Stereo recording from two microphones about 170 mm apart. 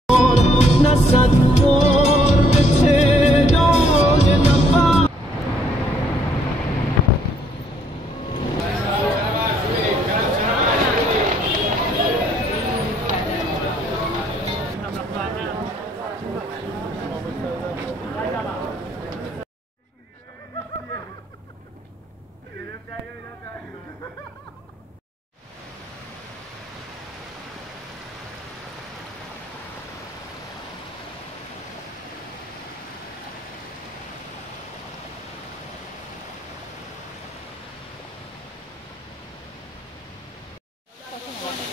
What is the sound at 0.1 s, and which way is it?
Music, 40° left (ahead or behind).